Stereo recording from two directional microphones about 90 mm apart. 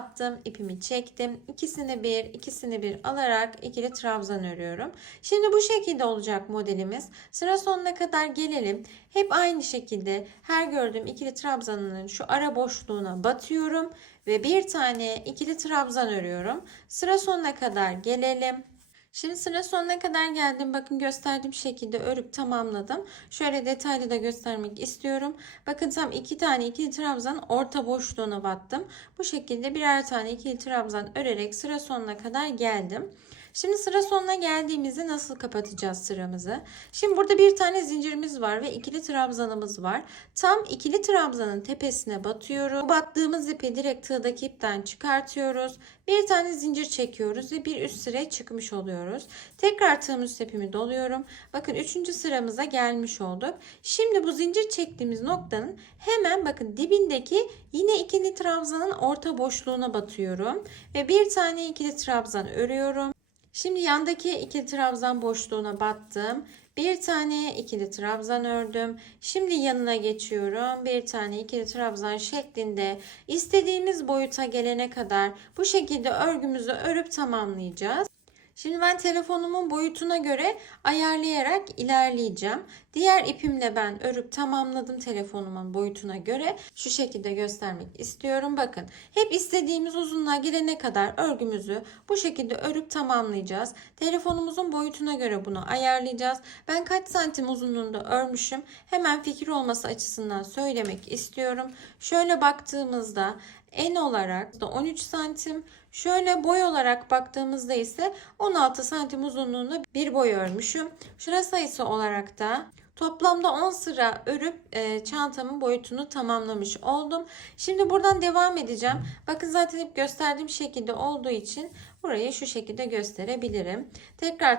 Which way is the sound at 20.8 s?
25° right (ahead or behind).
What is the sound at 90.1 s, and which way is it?
A woman's voice, 25° right (ahead or behind).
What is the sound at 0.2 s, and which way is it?
A woman's voice, 25° right (ahead or behind).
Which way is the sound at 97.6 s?
30° right (ahead or behind).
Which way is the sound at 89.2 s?
40° right (ahead or behind).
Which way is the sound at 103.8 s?
25° right (ahead or behind).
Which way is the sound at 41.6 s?
25° right (ahead or behind).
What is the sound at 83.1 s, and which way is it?
A woman's voice, 25° right (ahead or behind).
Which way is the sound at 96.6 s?
20° right (ahead or behind).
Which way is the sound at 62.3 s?
20° right (ahead or behind).